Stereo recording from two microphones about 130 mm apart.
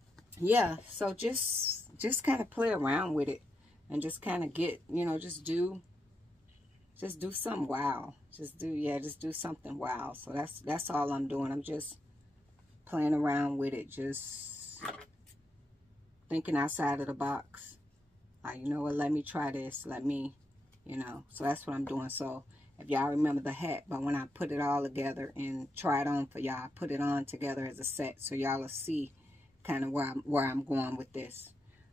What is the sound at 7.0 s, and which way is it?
A woman's voice, 15° right (ahead or behind).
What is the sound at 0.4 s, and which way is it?
A woman's voice, 15° right (ahead or behind).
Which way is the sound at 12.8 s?
15° right (ahead or behind).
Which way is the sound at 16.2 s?
10° right (ahead or behind).